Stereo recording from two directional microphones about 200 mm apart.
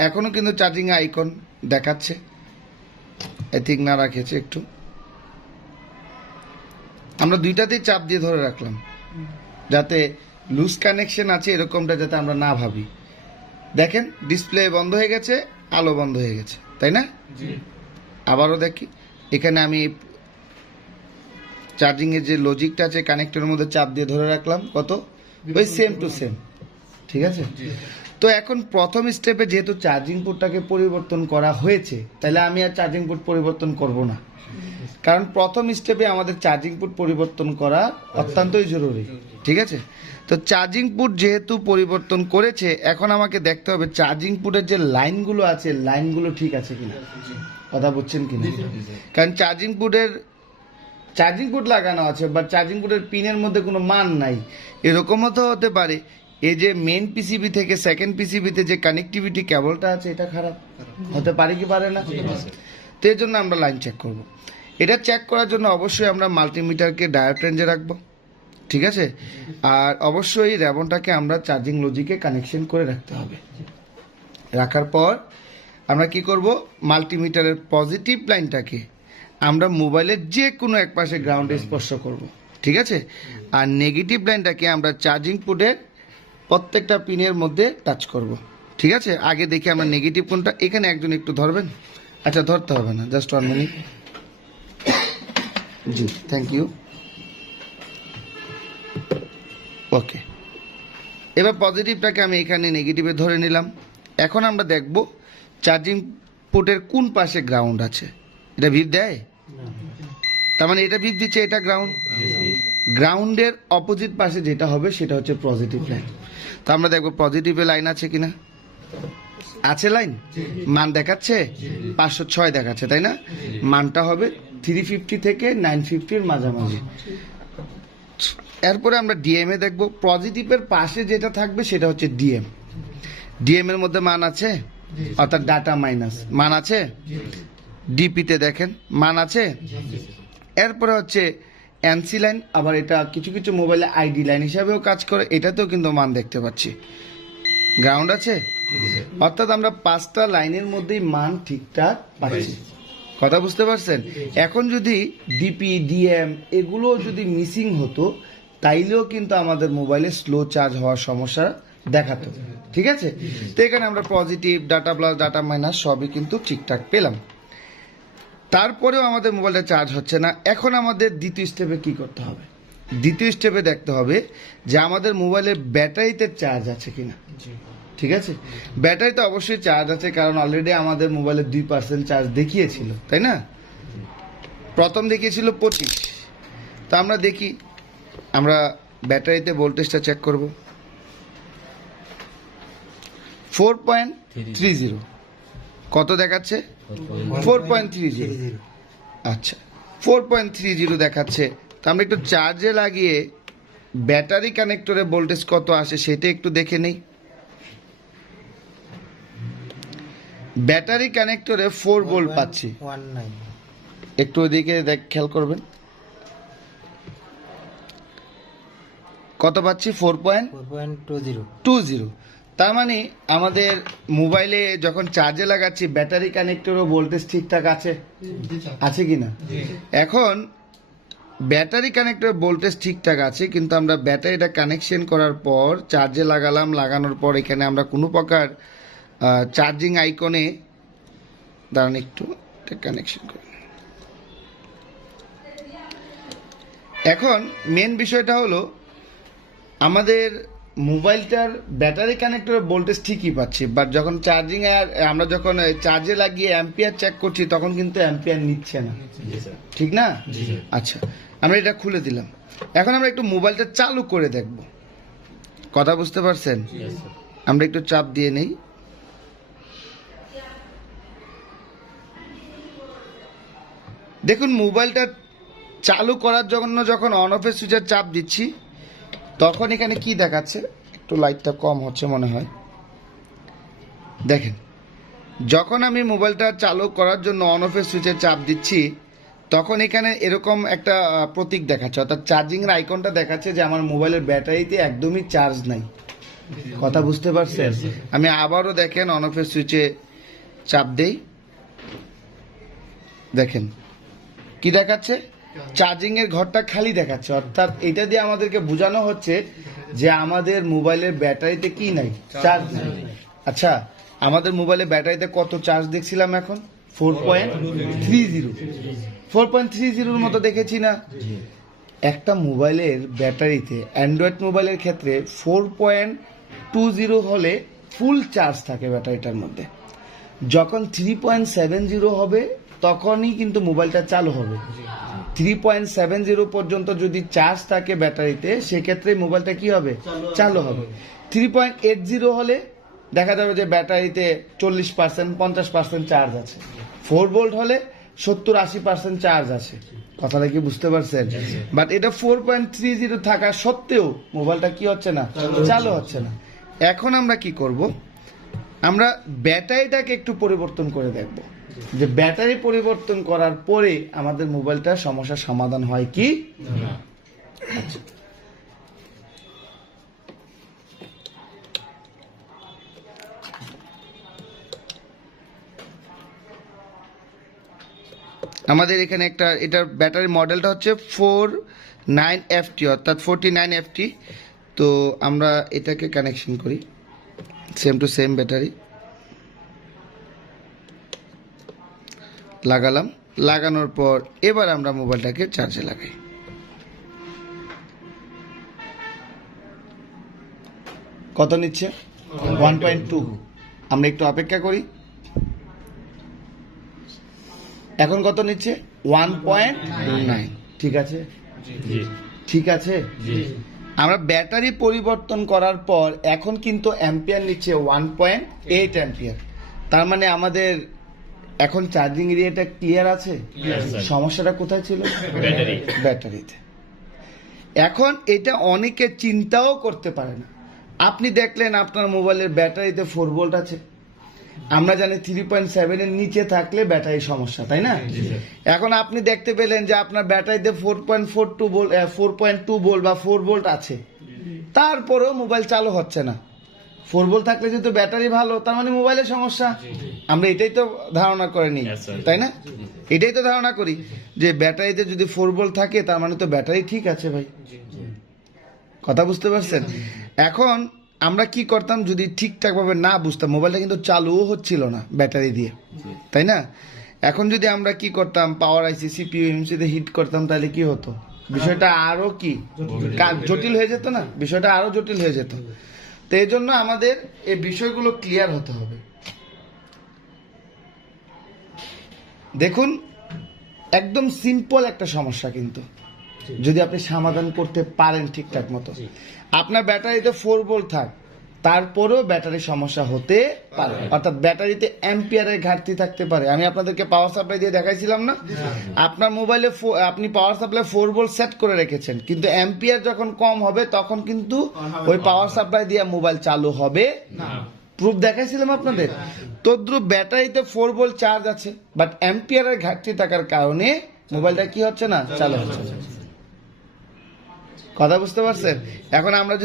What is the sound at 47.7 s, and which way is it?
Speech, 40° right (ahead or behind).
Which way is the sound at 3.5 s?
45° right (ahead or behind).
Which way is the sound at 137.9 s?
45° right (ahead or behind).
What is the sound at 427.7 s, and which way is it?
A man's voice, 40° right (ahead or behind).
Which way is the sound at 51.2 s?
45° right (ahead or behind).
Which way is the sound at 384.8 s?
55° right (ahead or behind).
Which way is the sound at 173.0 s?
45° right (ahead or behind).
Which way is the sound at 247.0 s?
45° right (ahead or behind).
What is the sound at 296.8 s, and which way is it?
A man's voice, 45° right (ahead or behind).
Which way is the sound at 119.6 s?
45° right (ahead or behind).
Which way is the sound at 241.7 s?
50° right (ahead or behind).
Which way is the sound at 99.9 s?
35° right (ahead or behind).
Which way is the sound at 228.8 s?
40° right (ahead or behind).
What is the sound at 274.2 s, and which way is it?
A man's voice, 40° right (ahead or behind).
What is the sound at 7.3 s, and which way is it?
Speech, 40° right (ahead or behind).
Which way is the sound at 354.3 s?
30° right (ahead or behind).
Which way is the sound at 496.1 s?
40° right (ahead or behind).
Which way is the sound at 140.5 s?
45° right (ahead or behind).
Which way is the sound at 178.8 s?
40° right (ahead or behind).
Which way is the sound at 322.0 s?
40° right (ahead or behind).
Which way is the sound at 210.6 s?
45° right (ahead or behind).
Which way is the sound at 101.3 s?
40° right (ahead or behind).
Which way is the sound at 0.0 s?
40° right (ahead or behind).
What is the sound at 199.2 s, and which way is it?
Speech, 40° right (ahead or behind).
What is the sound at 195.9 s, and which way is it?
Speech, 45° right (ahead or behind).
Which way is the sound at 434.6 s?
40° right (ahead or behind).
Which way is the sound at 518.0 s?
40° right (ahead or behind).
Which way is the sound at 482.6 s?
45° right (ahead or behind).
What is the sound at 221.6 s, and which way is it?
Speech, 30° right (ahead or behind).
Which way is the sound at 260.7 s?
40° right (ahead or behind).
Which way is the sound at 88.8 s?
45° right (ahead or behind).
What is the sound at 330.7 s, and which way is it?
A man's voice, 40° right (ahead or behind).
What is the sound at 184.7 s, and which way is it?
A man's voice, 45° right (ahead or behind).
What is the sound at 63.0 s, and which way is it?
Speech, 40° right (ahead or behind).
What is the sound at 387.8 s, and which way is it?
Speech, 45° right (ahead or behind).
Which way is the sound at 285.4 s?
40° right (ahead or behind).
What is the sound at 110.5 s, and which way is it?
Speech, 45° right (ahead or behind).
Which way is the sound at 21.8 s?
45° right (ahead or behind).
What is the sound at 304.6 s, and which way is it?
Speech, 25° right (ahead or behind).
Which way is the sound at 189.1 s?
45° right (ahead or behind).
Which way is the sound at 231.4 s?
50° right (ahead or behind).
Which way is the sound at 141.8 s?
45° right (ahead or behind).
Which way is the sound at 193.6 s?
40° right (ahead or behind).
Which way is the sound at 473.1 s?
40° right (ahead or behind).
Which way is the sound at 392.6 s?
45° right (ahead or behind).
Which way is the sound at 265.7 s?
50° right (ahead or behind).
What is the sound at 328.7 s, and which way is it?
A man's voice, 35° right (ahead or behind).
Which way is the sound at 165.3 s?
35° right (ahead or behind).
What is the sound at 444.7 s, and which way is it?
A man's voice, 35° right (ahead or behind).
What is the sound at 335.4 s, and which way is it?
A man's voice, 35° right (ahead or behind).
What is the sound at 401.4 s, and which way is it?
A man's voice, 35° right (ahead or behind).